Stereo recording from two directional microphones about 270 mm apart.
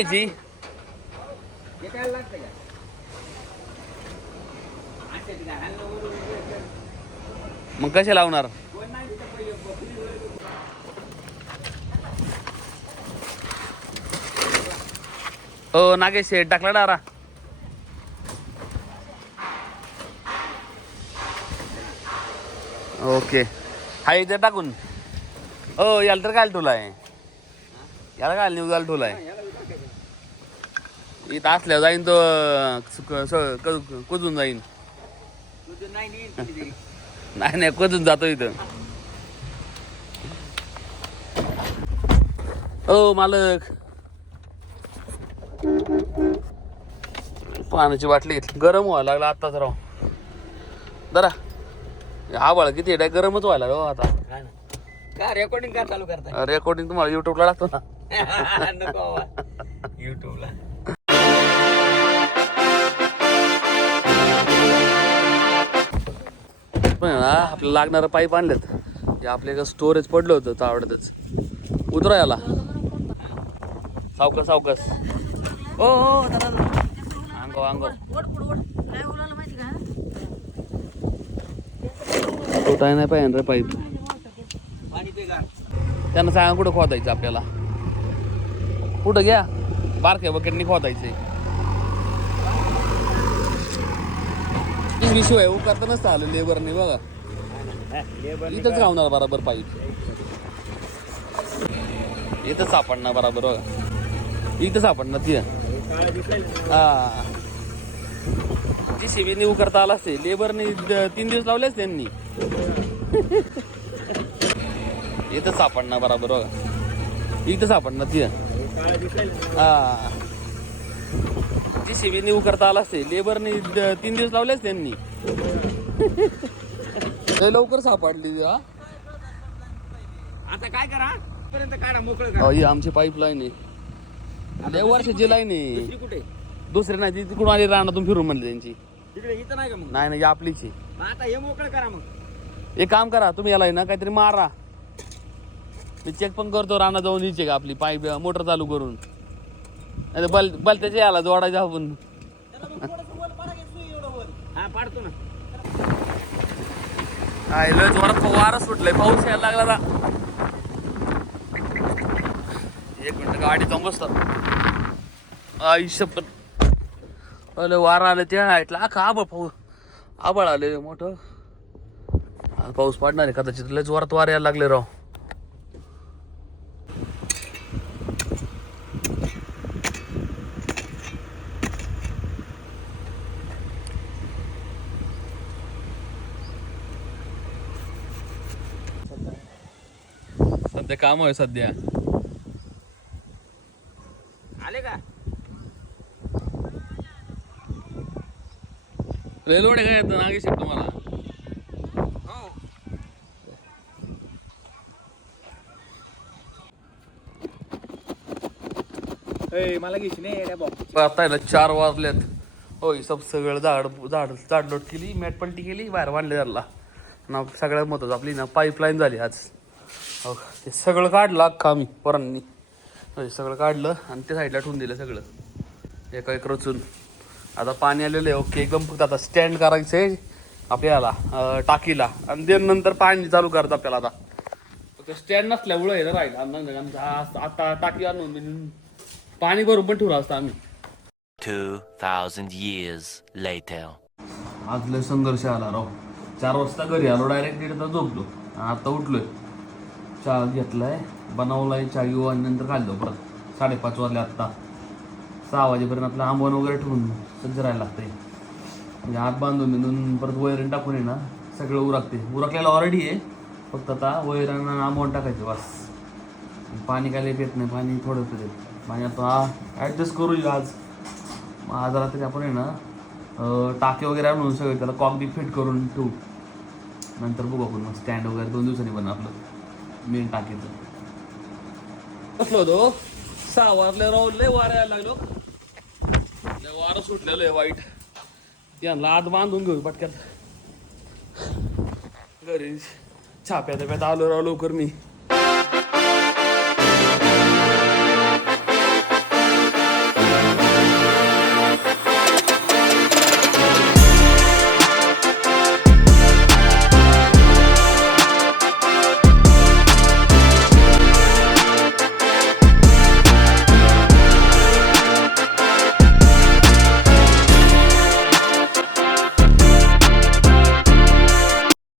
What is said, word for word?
जी मग कसे लावणार? ओ नागेश शेट टाकला डारा. ओके हा इथे टाकून. ओ याला तर काय ठेवला आहे? याला काय न्यूज ठेवला आहे? इथं असल्यावर जाईन तो कुजून जाईन. नाही नाही कुजून जातो इथं. ओ मालक पाण्याची बाटली घेतली. गरम व्हायला लागला आत्ताच राव. जरा आवाळ किती आहे गरमच व्हायला लागला आता. काय रेकॉर्डिंग का चालू करता? रेकॉर्डिंग तुम्हाला युट्यूबला लागतो ना. युट्यूबला आपल्याला लागणारं पाईप आणलेत. हे आपल्या का स्टोरेज पडलं होतं तावड्यातच. उतरा याला सावकाश सावकाश. ओ हो अंगो अंगो तोटाय नाही पाहिजे रे पाईप. त्यांना सांगा कुठं खोदायचं आपल्याला. कुठं घ्या बारक्या बकेटनी खोदायचंय. शिवाय उकारता नसतं आलं लेबरने. बघा इथंच राहणार बरोबर पाईप. इथं सापडणार बरोबर. बघा इथं सापडणार ती. हा जी शिबीने उकारता आला असते. लेबरने तीन दिवस लावलेच त्यांनी. इथं सापडणार बरोबर. बघा इथं सापडणार ती. हा जी शिबीने उकारता आला असते. लेबरने तीन दिवस लावलेच त्यांनी. लवकर सापडली. हा आता काय करा काढा मोकळं. ही आमची पाईपलाईन आहे. वर्षाची लाईन आहे. कुठे दुसरे नाही ती तिकडून आली रानातून फिरून म्हणले त्यांची. इथं नाही का? नाही नाही आपलीच आहे. आता हे मोकळं करा. मग एक काम करा तुम्ही याला ना काहीतरी मारा. मी चेक पण करतो रानात जाऊन हिचे का आपली पाईप मोटर चालू करून. नाही बल बल त्याच्या याला जोडायचं आपण. हा पाडतो ना. काय लय जोरात वारा सुटलंय. पाऊस यायला लागला. एक मिनिट गाडी जाऊन बसतात. आई शपथ वारा आलं त्या आयटला का आबा पाऊस. आभाळ आले मोठं, पाऊस पडणार आहे कदाचित, लय जोरात वारे यायला लागले राव. सध्या काम आहे सध्या. आले का रेल्वे काय येतं नागेश तुम्हाला? हो मला घेशी नाही. आता आहे ना चार वाजल्यात. होय सब सगळं झाड झाड झाडलोट केली, मॅट पलटी केली, बाहेर बांधले झाला ना. सगळ्यात महत्वाचं आपली ना पाईपलाईन झाली आज. हो ते सगळं काढलं अख्खा आम्ही पोरांनी. होय सगळं काढलं आणि ते साईडला ठेवून दिलं सगळं एका एक रचून. आता पाणी आलेलं आहे ओके एकदम. फक्त आता स्टँड करायचं आहे आपल्याला टाकीला आणि ते नंतर पाणी चालू करायचं आपल्याला. आता फक्त स्टँड नसल्यामुळं आहे ना राहील. आता टाकी आणून पाणी भरून पण ठेवलं असतं आम्ही. two thousand years later. आज लय संघर्ष आला राव. चार वाजता घरी आलो डायरेक्ट. दीड तास झोपलो, आता उठलोय, चहा घेतलाय, बनवलाय चहा घेऊ आणि नंतर खाल्लो परत. साडेपाच वाजले आत्ता. सहा वाजेपर्यंत आपलं आंबवण वगैरे ठेवून सज्ज राहायला लागतंय. म्हणजे हात बांधून बिंधून परत वैरण टाकून आहे ना सगळं उरकते. उरकलेलं ऑलरेडी आहे, फक्त आता वैरण आंबवण टाकायचं बस. पाणी काय येत नाही, पाणी थोडं पिते पाणी. आता हा ॲडजस्ट करूया आज. आज रात्री आपण आहे ना टाके वगैरे आणून सगळं त्याला कॉक बी फिट करून ठेवू. नंतर बघू आपण मग स्टँड वगैरे दोन दिवसांनी बनवू आपलं मेन टाकीचं. कसलं होतं सहा वाजले राव, लय वारा यायला लागलो. लय वारं सुटलेलं आहे वाईट. त्यांना आत बांधून घेऊ पटक्यात. घरी छाप्या त्याप्यात आलो राव लवकर मी.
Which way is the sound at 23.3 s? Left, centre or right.
Centre.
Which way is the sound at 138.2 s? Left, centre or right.
Centre.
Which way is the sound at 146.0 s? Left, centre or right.
Centre.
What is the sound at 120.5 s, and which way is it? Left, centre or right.
Vehicle, right.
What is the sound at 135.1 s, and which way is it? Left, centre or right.
A man's voice, centre.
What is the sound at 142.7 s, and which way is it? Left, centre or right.
Speech, centre.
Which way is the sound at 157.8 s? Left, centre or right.
Centre.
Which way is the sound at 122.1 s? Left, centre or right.
Centre.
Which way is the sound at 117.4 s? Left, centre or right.
Centre.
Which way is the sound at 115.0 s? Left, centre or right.
Centre.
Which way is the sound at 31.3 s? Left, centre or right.
Centre.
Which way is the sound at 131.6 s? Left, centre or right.
Right.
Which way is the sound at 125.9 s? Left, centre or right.
Centre.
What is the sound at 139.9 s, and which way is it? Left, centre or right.
Speech, centre.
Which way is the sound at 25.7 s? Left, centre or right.
Centre.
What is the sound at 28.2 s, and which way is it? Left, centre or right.
Speech, centre.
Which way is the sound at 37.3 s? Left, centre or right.
Centre.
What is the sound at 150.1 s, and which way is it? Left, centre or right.
Speech, centre.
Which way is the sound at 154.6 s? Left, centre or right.
Right.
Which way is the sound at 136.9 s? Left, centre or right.
Centre.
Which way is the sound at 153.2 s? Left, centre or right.
Right.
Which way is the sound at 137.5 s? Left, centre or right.
Right.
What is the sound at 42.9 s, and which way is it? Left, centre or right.
Speech, centre.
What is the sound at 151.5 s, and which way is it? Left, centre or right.
A man's voice, right.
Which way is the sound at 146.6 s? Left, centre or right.
Right.